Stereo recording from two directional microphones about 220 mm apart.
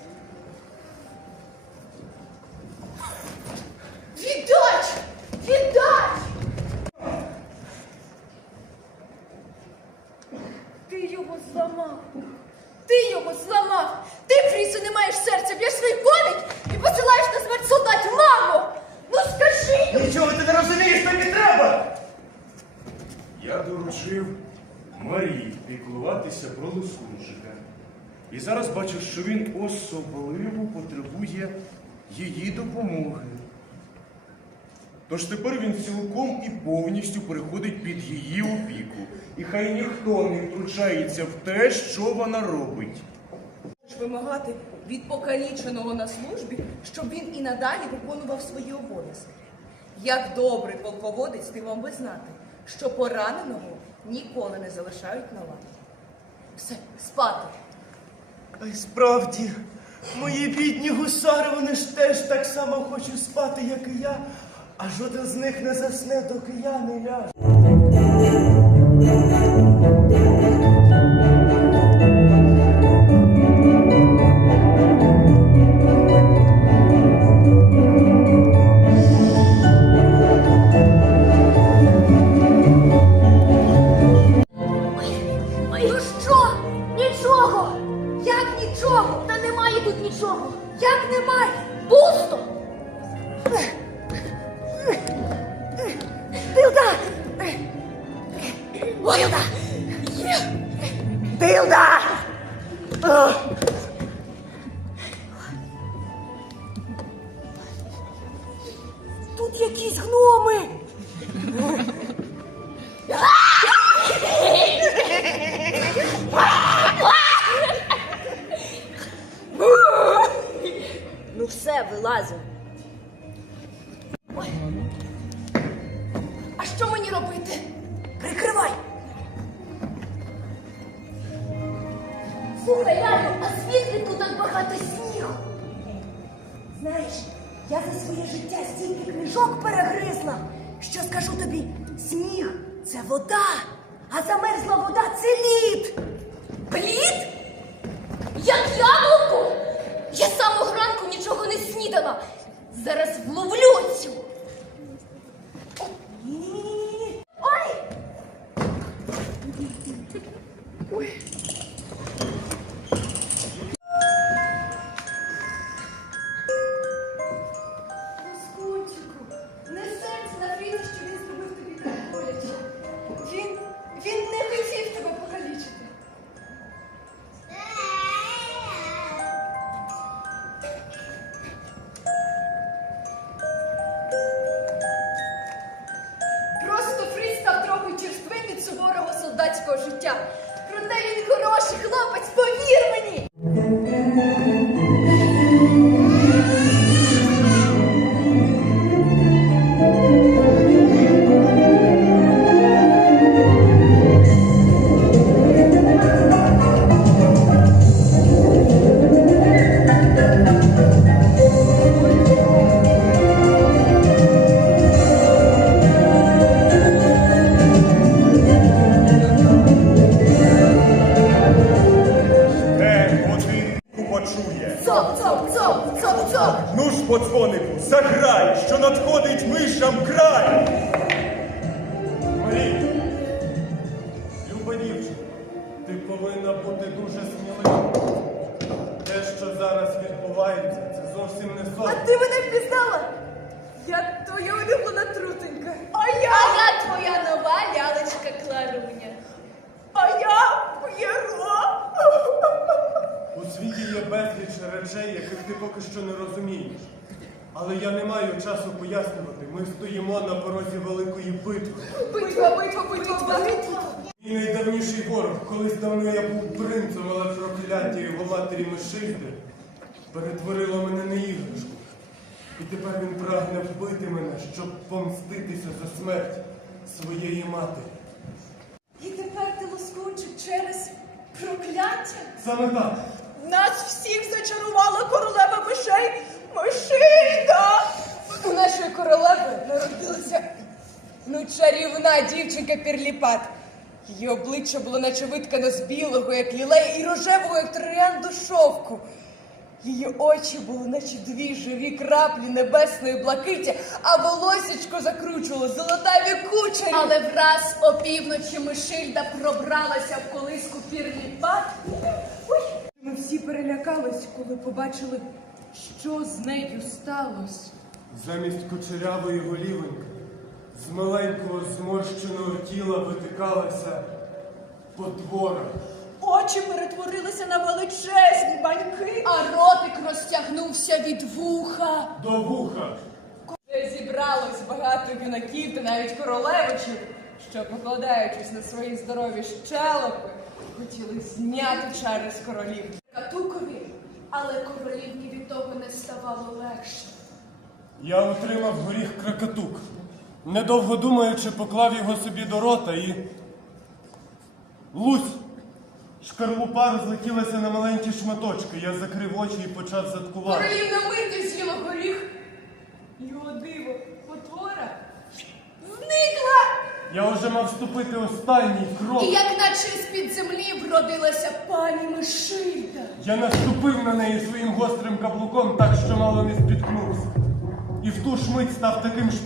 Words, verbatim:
Віддач! Віддач! Ти його зламав! Ти його зламав! Ти, Фрісу, не маєш серця, б'єш свій комік і посилаєш на смерть солдатів! Мамо! Ну скажи! Нічого ти не розумієш, тобі треба! Я доручив Марії піклуватися про Лисунчика. І зараз бачу, що він особливо потребує її допомоги. Тож тепер він цілком і повністю переходить під її опіку. І хай ніхто не втручається в те, що вона робить. Вимагати від покаліченого на службі, щоб він і надалі виконував свої обов'язки. Як добрий полководець, ти вам би знати, що пораненого ніколи не залишають на лаві. Все, спати. А й справді, мої бідні гусари, вони ж теж так само хочуть спати, як і я, а жоден з них не засне, доки я не ляжу. Як немає? Пусто! Дилда! Дилда! Дилда! Тут якісь гноми! Ну все, вилазимо. Ой. А що мені робити? Прикривай! Слухай, Лялю, а звідки тут так багато снігу? Знаєш, я за своє життя стільки книжок перегризла, що скажу тобі, сніг – це вода, а замерзла вода – це лід. Лід? Як яблуко? Я з самого ранку нічого не снідала. Зараз вловлю цю. Ні-ні-ні. Ой! Ой. Лоскунчику, не серце на Фріза, що він зробив тобі так боляче. Він, він не хотів тебе покалічити. Життя. Проте він хороший хлопець, повір мені! Ну ж, по дзвонику, заграй, що надходить мишам край! Марі, люба дівчина, ти повинна бути дуже сміливою. Те, що зараз відбувається, це зовсім не сон. А ти мене впізнала? Я твоя улюблена трутенька. А я? А я твоя нова лялечка Кларуня. А я П'єро. У світі є безліч речей, яких ти поки що не розумієш. Але я не маю часу пояснювати. Ми стоїмо на порозі великої битви. Битва, битва, битва, битва. Мій найдавніший ворог, колись давно я був принцем, але прокляття його матері Мешильди перетворило мене на іграшку. І тепер він прагне вбити мене, щоб помститися за смерть своєї матері. І тепер ти лоскочик через прокляття? Саме так. Нас всіх зачарувала королева мишей Мешильда! У нашої королеви народилася ну чарівна дівчинка Пірліпат. Її обличчя було наче виткано з білого, як лілея, і рожевого, як троянду шовку. Її очі були наче дві живі краплі небесної блакиті, а волосечко закручувало золотаві кучері. Але враз опівночі Мешильда пробралася в колиску Пірліпат. Ой! Ми всі перелякались, коли побачили, що з нею сталося. Замість кучерявої голівоньки з маленького зморщеного тіла витикалася потвора. Очі перетворилися на величезні баньки, а ротик розтягнувся від вуха до вуха. Де зібралось багато юнаків та навіть королевичів, що, покладаючись на свої здорові щелепи, хотіли зняти чари з королів. Катукові, але королівні від того не ставало легше. Я отримав горіх Кракатук. Недовго думаючи, поклав його собі до рота і... Лусь! Шкарлупа розлетілася на маленькі шматочки. Я закрив очі і почав заткувати. Королівна миттю з'їла горіх. Його диво, потвора зникла! Я вже мав вступити останній крок. І як наче з-під землі вродилася пані Мешильда. Я наступив на неї своїм гострим каблуком так, що мало не спіткнувся. І в ту ж мить став таким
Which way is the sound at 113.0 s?
Centre (ahead or behind).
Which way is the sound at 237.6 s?
15° left (ahead or behind).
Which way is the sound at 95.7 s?
5° right (ahead or behind).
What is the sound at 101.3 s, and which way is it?
Speech, 5° right (ahead or behind).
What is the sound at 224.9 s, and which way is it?
Music, 5° left (ahead or behind).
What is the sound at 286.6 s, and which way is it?
Music, 15° left (ahead or behind).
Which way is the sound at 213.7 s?
40° left (ahead or behind).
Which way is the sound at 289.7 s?
20° left (ahead or behind).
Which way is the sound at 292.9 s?
40° left (ahead or behind).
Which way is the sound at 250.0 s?
5° left (ahead or behind).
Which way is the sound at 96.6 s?
10° right (ahead or behind).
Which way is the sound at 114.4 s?
Centre (ahead or behind).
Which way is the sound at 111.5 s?
5° right (ahead or behind).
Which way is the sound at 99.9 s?
Centre (ahead or behind).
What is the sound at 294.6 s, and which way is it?
A man's voice, 40° left (ahead or behind).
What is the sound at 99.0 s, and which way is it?
Speech, centre (ahead or behind).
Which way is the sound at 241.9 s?
10° left (ahead or behind).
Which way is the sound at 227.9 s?
10° left (ahead or behind).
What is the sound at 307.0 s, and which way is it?
A man's voice, 5° left (ahead or behind).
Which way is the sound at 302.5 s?
15° left (ahead or behind).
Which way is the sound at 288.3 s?
15° left (ahead or behind).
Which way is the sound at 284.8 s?
10° left (ahead or behind).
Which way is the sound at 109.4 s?
10° right (ahead or behind).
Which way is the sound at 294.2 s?
20° left (ahead or behind).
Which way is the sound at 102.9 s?
5° right (ahead or behind).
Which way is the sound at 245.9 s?
5° left (ahead or behind).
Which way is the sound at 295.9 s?
20° left (ahead or behind).